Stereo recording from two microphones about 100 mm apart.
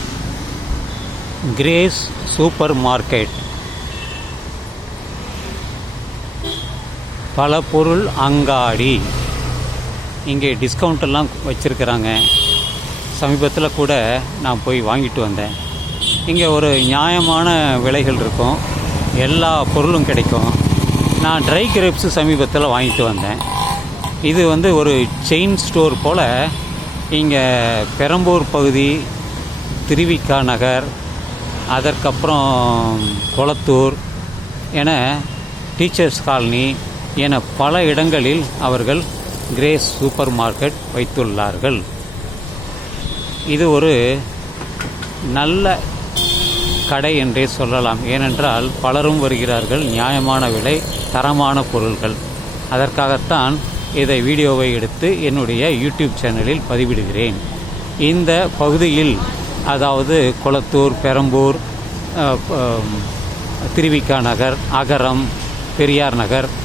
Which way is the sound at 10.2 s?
Centre (ahead or behind).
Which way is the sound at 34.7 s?
10° left (ahead or behind).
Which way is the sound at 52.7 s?
15° left (ahead or behind).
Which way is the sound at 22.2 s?
Centre (ahead or behind).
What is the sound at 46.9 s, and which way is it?
Speech, 10° left (ahead or behind).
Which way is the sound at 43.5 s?
Centre (ahead or behind).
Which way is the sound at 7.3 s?
Centre (ahead or behind).